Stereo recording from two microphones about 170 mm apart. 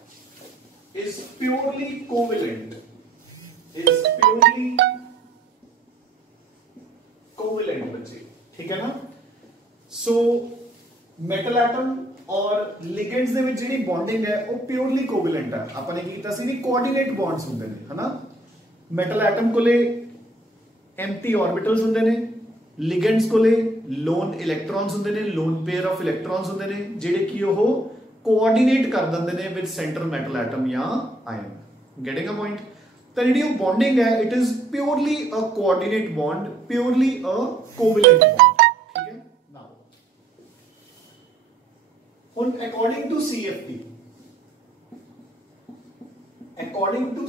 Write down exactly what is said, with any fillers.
is purely covalent, is purely covalent बच्चे, ठीक है ना। सो मेटल एटम और लिगेंड्स ਦੇ ਵਿੱਚ ਜਿਹੜੀ बॉन्डिंग है वो प्योरली कोवैलेंट है। ਆਪਾਂ ਨੇ ਕੀਤਾ ਸੀ ਨਹੀਂ ਕੋਆਰਡੀਨੇਟ ਬੌਂਡਸ ਹੁੰਦੇ ਨੇ ਹਨਾ। ਮੈਟਲ ਐਟਮ ਕੋਲੇ एम्प्टी ऑर्बिटल्स ਹੁੰਦੇ ਨੇ, लिगेंड्स ਕੋਲੇ ਲੋਨ ਇਲੈਕਟ੍ਰॉन्स ਹੁੰਦੇ ਨੇ, ਲੋਨ ਪੇਅਰ ਆਫ ਇਲੈਕਟ੍ਰॉन्स ਹੁੰਦੇ ਨੇ ਜਿਹੜੇ ਕਿ ਉਹ ਕੋਆਰਡੀਨੇਟ ਕਰ ਦਿੰਦੇ ਨੇ ਵਿਦ ਸੈਂਟਰ ਮੈਟਲ ਐਟਮ ਜਾਂ ਆਇਨ। ਗੈਟਿੰਗ ਅ ਪੁਆਇੰਟ। ਤਾਂ ਜਿਹੜੀ ਉਹ ਬੌਂਡਿੰਗ ਹੈ it is purely a coordinate bond, purely a ਕੋਵੈਲੈਂਟ bond, ਠੀਕ ਹੈ। ਨਾਓ ਹੁਣ according to C F T, according to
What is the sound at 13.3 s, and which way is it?
A man's voice, 20° right (ahead or behind).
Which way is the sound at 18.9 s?
10° right (ahead or behind).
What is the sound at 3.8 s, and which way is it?
Music, 90° right.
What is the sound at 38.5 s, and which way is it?
Music, 90° right.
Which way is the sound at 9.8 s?
5° right (ahead or behind).